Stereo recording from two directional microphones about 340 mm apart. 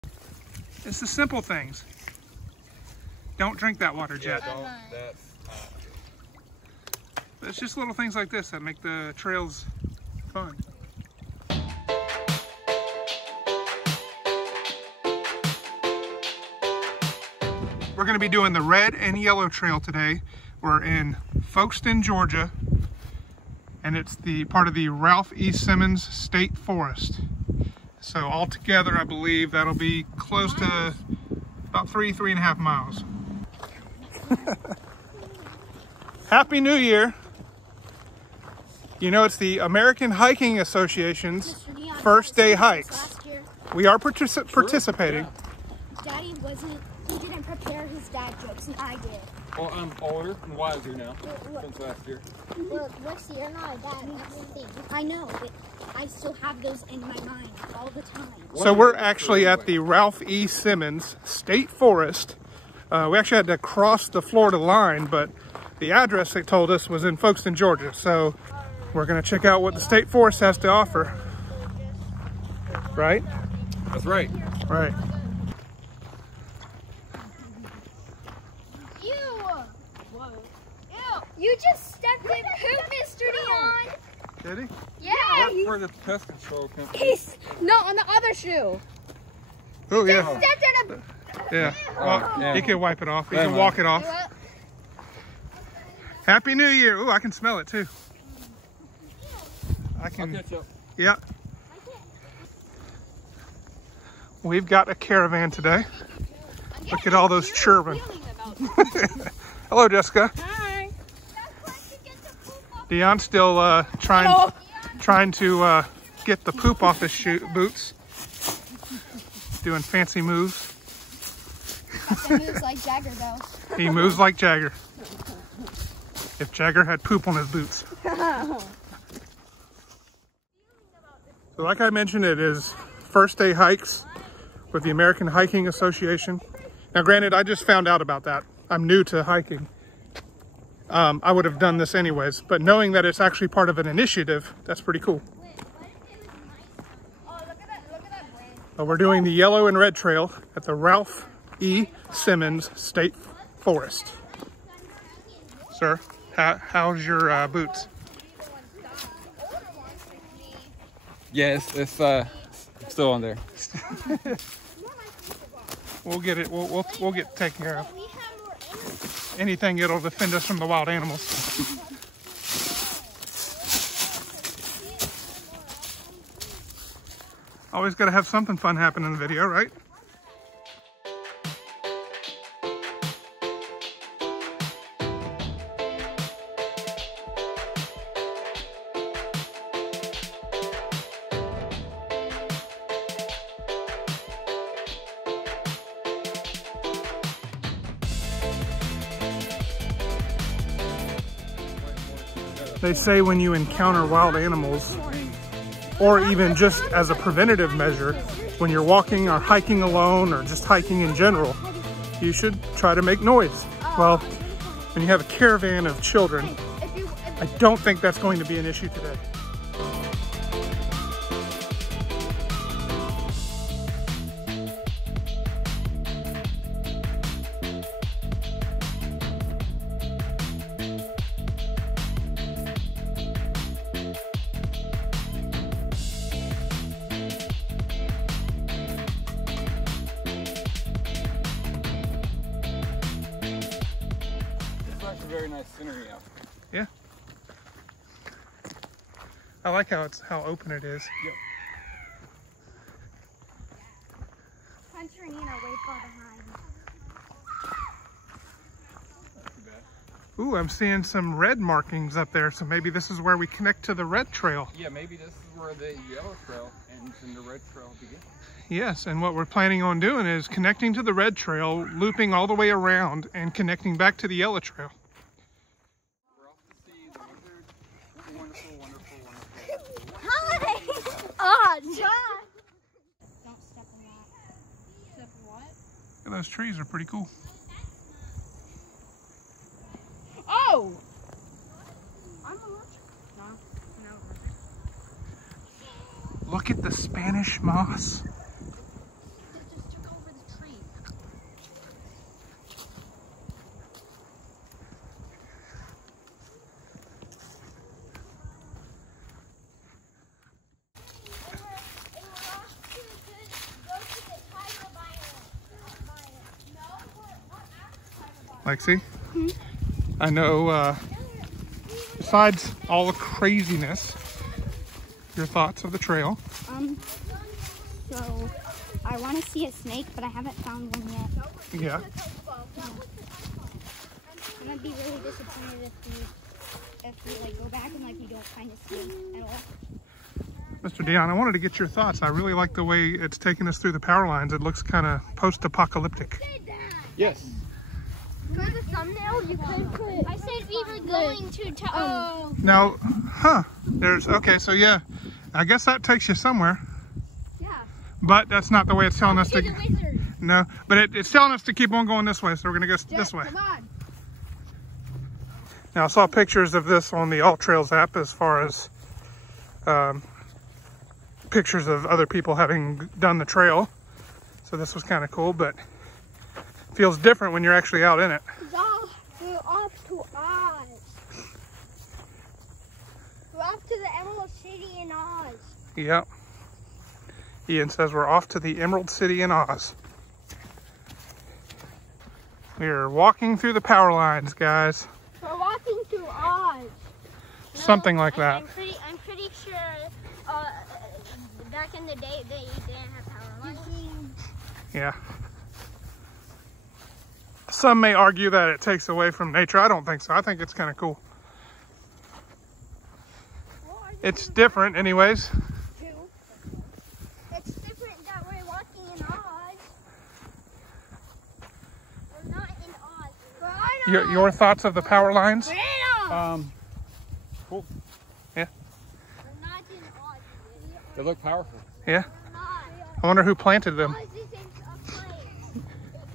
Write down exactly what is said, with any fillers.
It's the simple things. Don't drink that water, Jet. Yeah, don't. That's not. It's just little things like this that make the trails fun. We're going to be doing the red and yellow trail today. We're in Folkston, Georgia, and it's the part of the Ralph E. Simmons State Forest. So altogether, I believe that'll be close to about three, three and a half miles. Happy New Year. You know, it's the American Hiking Association's first day hikes. We are particip participating. Daddy wasn't, he didn't prepare his dad jokes, and I did. Well, I'm older and wiser now look, since last year. Look, Lexi, you're not a dad, that's the thing. I know, but I still have those in my mind all the time. So we're actually at the Ralph E. Simmons State Forest. Uh, we actually had to cross the Florida line, but the address they told us was in Folkston, Georgia. So we're going to check out what the State Forest has to offer. Right? That's right. Right. Ew! Whoa. Ew! You just stepped in poop, Mister Dion! Did he? Yeah! Look for the pest control company. He's not on the other shoe. Oh, yeah. Just stepped in a... Yeah, well, yeah. He can wipe it off. He can walk it off. Happy New Year. Oh, I can smell it too. I can. I'll catch up. Yeah. We've got a caravan today. Look at all those chirping. Hello, Jessica. Hi. Dion's still uh, trying, Hello. trying to uh, get the poop off his shoe boots. Doing fancy moves. He moves like Jagger, though. He moves like Jagger. If Jagger had poop on his boots. So like I mentioned, it is first day hikes with the American Hiking Association. Now granted, I just found out about that. I'm new to hiking. Um, I would have done this anyways, but knowing that it's actually part of an initiative, that's pretty cool. So we're doing the yellow and red trail at the Ralph E. Simmons State Forest. Sir, how, how's your uh, boots? Yes, yeah, it's, it's uh, still on there. We'll get it. We'll we'll we'll get taken care of. Anything that'll defend us from the wild animals. Always got to have something fun happen in the video, right? They say when you encounter wild animals, or even just as a preventative measure, when you're walking or hiking alone or just hiking in general, you should try to make noise. Well, when you have a caravan of children, I don't think that's going to be an issue today. Very nice scenery out. Yeah. I like how it's how open it is. Yep. Hunter and Nina way far behind. Not too bad. Ooh, I'm seeing some red markings up there, so maybe this is where we connect to the red trail. Yeah, maybe this is where the yellow trail ends and the red trail begins. Yes, and what we're planning on doing is connecting to the red trail, looping all the way around, and connecting back to the yellow trail. Wonderful, wonderful, wonderful. Hi! Oh, John! Don't step in that. Step in what? Yeah, those trees are pretty cool. Oh! I'm allergic. No, I'm not allergic. Look at the Spanish moss. It just took over the tree. Lexi, hmm? I know, uh, besides all the craziness, your thoughts of the trail? Um, so I want to see a snake, but I haven't found one yet. Yeah. yeah. I'm going to be really disappointed if we, if we like go back and like we don't find a snake at all. Mister Dion, I wanted to get your thoughts. I really like the way it's taking us through the power lines. It looks kind of post-apocalyptic. Yes. For the thumbnail, you could put. I said we were going to. to oh. Now, huh? There's okay. So yeah, I guess that takes you somewhere. Yeah. But that's not the way it's telling us to. The wizard. No, but it, it's telling us to keep on going this way. So we're gonna go yeah, this way. Come on. Now I saw pictures of this on the AllTrails app, as far as um, pictures of other people having done the trail. So this was kind of cool, but. Feels different when you're actually out in it. We're off to Oz. We're off to the Emerald City in Oz. Yep. Ian says we're off to the Emerald City in Oz. We're walking through the power lines, guys. We're walking through Oz. Something no, like that. I'm pretty, I'm pretty sure uh, back in the day they didn't have power lines. Yeah. Some may argue that it takes away from nature. I don't think so. I think it's kind of cool. It's different anyways. It's different that we're walking in Oz. We're not in Oz. We're on Oz. Your, your thoughts of the power lines? We're in Oz. Um, cool. Yeah. We're not in Oz. They look powerful. Yeah. I wonder who planted them.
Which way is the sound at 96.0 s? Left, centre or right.
Centre.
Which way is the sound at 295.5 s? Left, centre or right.
Centre.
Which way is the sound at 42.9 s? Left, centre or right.
Centre.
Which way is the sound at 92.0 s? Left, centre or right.
Centre.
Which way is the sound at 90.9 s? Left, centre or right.
Centre.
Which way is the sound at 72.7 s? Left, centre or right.
Centre.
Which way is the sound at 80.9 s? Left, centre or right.
Centre.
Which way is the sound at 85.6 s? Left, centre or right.
Centre.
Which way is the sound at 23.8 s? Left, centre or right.
Centre.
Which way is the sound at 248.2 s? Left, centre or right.
Centre.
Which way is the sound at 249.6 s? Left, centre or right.
Centre.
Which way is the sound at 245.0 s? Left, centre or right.
Centre.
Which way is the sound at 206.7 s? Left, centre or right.
Centre.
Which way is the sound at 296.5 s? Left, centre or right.
Centre.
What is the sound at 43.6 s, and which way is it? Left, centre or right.
Speech, centre.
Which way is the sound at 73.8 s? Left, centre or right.
Centre.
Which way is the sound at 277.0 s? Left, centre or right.
Centre.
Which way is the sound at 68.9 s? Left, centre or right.
Centre.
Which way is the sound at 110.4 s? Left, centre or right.
Centre.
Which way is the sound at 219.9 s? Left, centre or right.
Centre.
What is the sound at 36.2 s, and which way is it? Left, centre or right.
Speech, centre.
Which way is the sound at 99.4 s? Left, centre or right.
Centre.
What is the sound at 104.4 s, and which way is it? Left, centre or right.
Speech, centre.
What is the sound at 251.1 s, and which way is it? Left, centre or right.
Speech, right.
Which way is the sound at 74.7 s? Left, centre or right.
Centre.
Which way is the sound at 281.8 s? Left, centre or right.
Left.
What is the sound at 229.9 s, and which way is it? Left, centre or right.
Music, centre.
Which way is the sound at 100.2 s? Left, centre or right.
Centre.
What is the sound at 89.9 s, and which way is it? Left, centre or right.
Speech, centre.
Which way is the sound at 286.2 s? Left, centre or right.
Centre.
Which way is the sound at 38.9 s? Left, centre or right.
Centre.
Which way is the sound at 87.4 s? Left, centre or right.
Right.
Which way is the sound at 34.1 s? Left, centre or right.
Centre.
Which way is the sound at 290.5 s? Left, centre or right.
Left.